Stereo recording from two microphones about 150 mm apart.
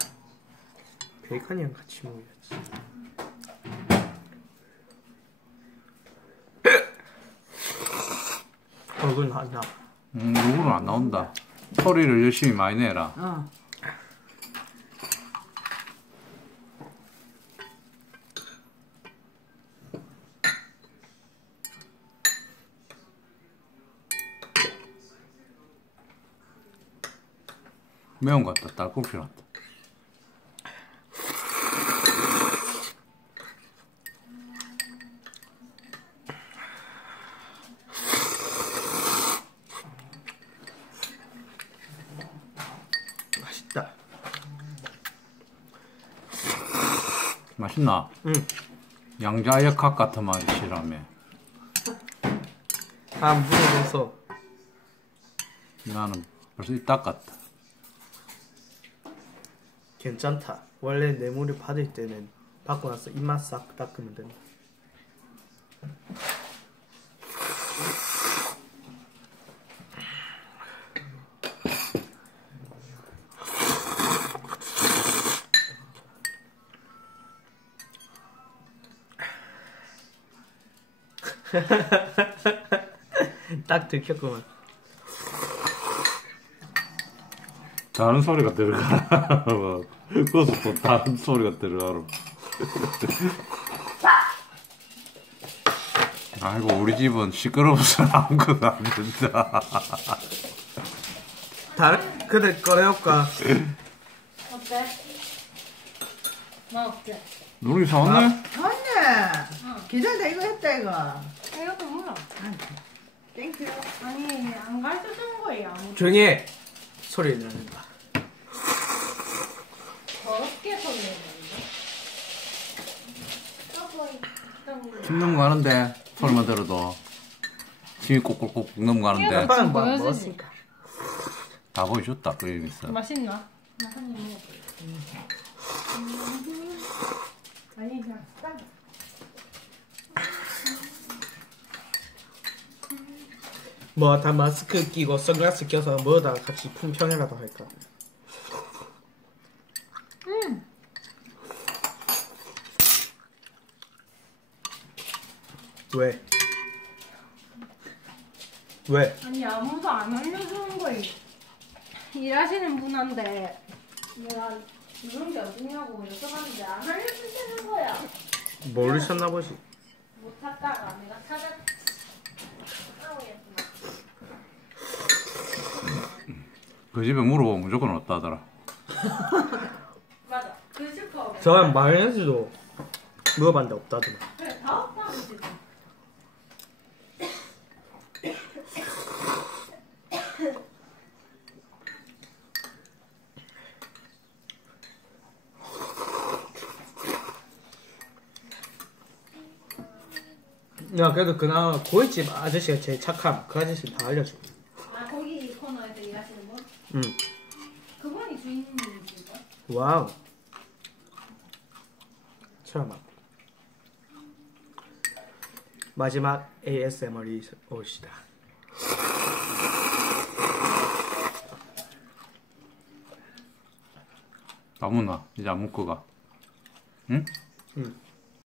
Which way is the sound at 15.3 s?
85° right.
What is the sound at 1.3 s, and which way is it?
Speech, 20° right (ahead or behind).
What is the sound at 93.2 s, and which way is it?
Cutlery, 15° right (ahead or behind).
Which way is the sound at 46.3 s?
10° right (ahead or behind).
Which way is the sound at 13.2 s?
20° right (ahead or behind).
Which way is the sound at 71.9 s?
60° right (ahead or behind).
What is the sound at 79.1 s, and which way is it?
Dog, 20° right (ahead or behind).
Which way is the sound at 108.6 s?
20° right (ahead or behind).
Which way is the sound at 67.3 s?
10° right (ahead or behind).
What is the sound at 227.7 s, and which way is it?
Speech, 25° right (ahead or behind).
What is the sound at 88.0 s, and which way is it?
Speech, 10° right (ahead or behind).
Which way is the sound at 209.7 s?
10° right (ahead or behind).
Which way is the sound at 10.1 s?
Centre (ahead or behind).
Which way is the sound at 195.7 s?
20° right (ahead or behind).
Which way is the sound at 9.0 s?
25° right (ahead or behind).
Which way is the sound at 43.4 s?
5° right (ahead or behind).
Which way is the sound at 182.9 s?
25° right (ahead or behind).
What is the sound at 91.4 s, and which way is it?
Speech, 20° right (ahead or behind).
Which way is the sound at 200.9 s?
20° right (ahead or behind).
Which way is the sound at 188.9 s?
25° right (ahead or behind).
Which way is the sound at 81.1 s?
20° right (ahead or behind).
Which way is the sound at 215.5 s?
15° right (ahead or behind).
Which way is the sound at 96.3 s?
Centre (ahead or behind).